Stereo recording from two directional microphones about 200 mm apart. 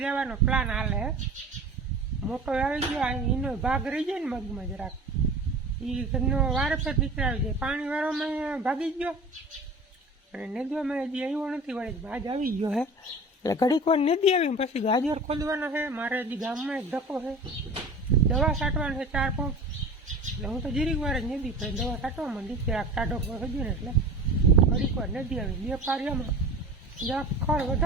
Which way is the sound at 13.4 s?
20° left (ahead or behind).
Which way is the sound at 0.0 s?
5° right (ahead or behind).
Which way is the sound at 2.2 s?
5° right (ahead or behind).